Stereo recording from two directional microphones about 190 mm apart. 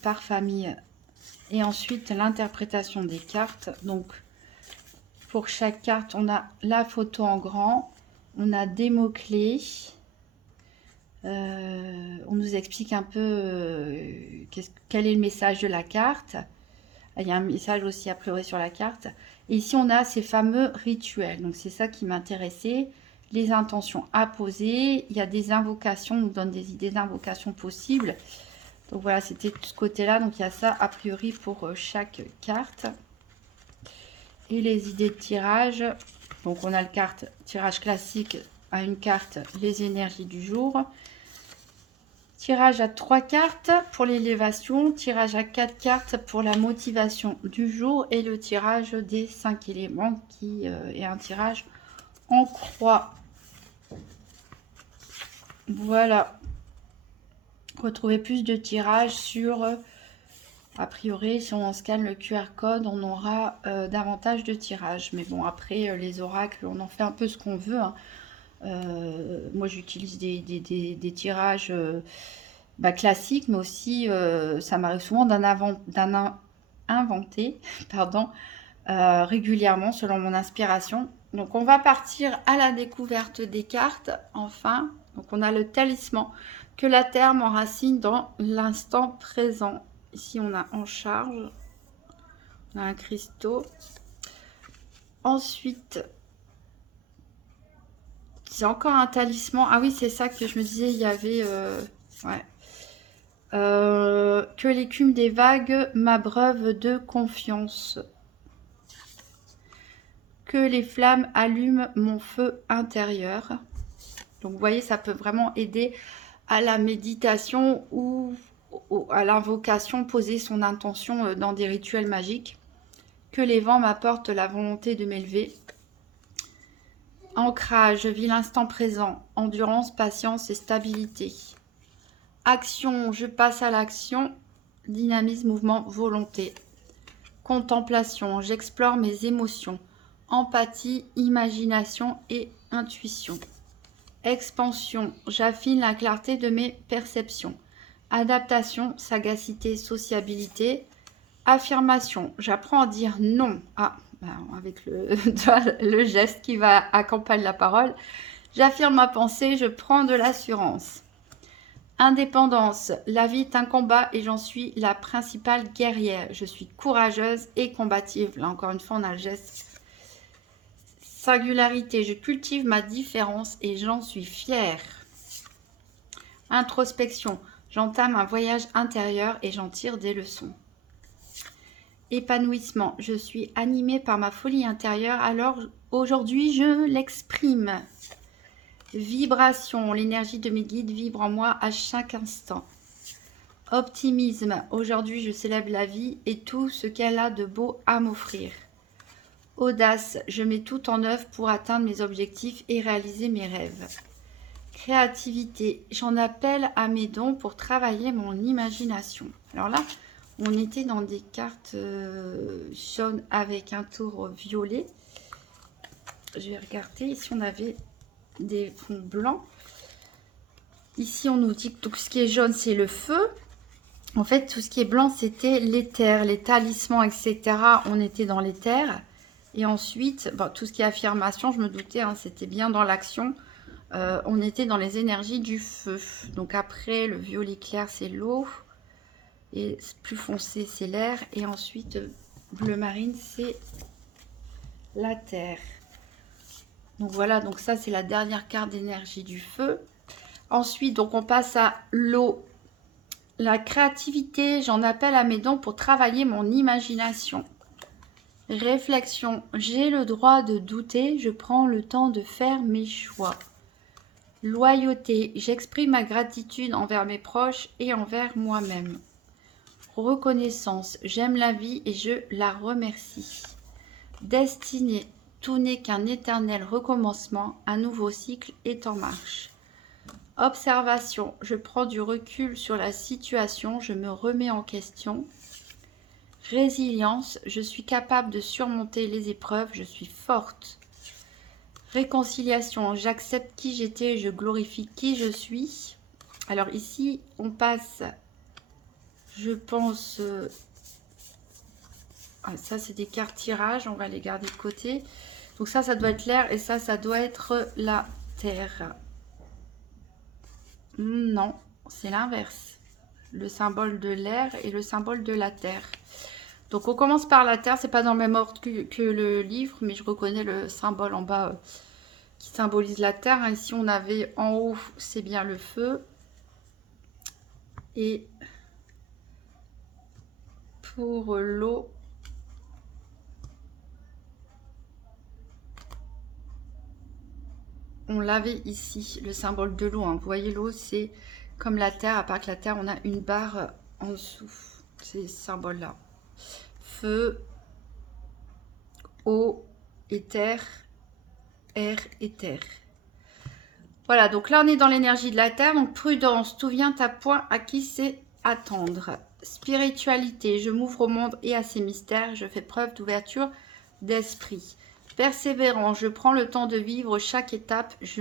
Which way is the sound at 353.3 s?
25° right (ahead or behind).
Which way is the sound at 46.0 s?
35° right (ahead or behind).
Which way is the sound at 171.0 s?
35° right (ahead or behind).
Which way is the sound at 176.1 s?
30° right (ahead or behind).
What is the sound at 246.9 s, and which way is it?
A woman's voice, 35° right (ahead or behind).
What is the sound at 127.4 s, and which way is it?
A woman's voice, 35° right (ahead or behind).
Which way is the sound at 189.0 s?
35° right (ahead or behind).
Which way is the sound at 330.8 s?
30° right (ahead or behind).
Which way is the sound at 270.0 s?
30° right (ahead or behind).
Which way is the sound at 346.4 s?
25° right (ahead or behind).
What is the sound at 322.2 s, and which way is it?
Speech, 30° right (ahead or behind).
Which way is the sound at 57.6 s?
35° right (ahead or behind).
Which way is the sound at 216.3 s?
30° right (ahead or behind).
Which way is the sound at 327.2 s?
25° right (ahead or behind).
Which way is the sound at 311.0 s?
30° right (ahead or behind).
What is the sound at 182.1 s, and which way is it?
Speech, 35° right (ahead or behind).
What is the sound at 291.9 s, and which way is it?
Speech, 30° right (ahead or behind).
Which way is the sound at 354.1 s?
25° right (ahead or behind).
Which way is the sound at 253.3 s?
30° right (ahead or behind).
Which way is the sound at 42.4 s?
30° right (ahead or behind).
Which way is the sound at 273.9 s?
30° right (ahead or behind).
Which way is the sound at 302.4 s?
30° right (ahead or behind).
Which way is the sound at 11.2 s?
35° right (ahead or behind).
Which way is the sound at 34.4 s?
35° right (ahead or behind).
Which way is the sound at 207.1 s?
35° right (ahead or behind).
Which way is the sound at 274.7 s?
30° right (ahead or behind).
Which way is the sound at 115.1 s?
40° right (ahead or behind).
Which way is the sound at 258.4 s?
25° right (ahead or behind).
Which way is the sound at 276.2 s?
30° right (ahead or behind).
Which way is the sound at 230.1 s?
25° right (ahead or behind).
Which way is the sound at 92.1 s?
30° right (ahead or behind).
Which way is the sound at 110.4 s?
35° right (ahead or behind).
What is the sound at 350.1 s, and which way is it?
A woman's voice, 25° right (ahead or behind).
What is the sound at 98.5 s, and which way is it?
Speech, 35° right (ahead or behind).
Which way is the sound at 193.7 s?
35° right (ahead or behind).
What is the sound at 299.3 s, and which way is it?
Speech, 30° right (ahead or behind).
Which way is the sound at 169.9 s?
35° right (ahead or behind).